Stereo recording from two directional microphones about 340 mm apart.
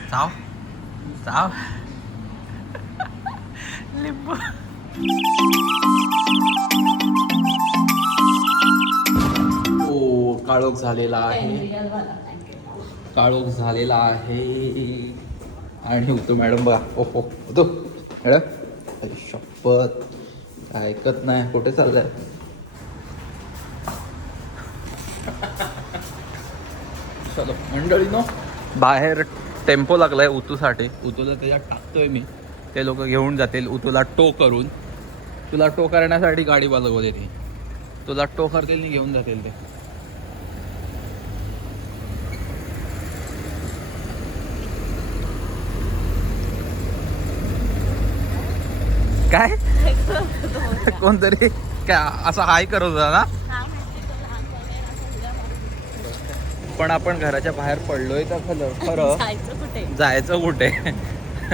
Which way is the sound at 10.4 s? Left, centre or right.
Centre.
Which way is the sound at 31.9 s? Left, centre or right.
Centre.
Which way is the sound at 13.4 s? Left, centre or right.
Centre.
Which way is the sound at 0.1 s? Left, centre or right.
Centre.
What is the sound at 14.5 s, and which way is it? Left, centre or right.
Mantra, centre.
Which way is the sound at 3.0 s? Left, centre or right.
Centre.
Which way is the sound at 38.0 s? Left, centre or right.
Centre.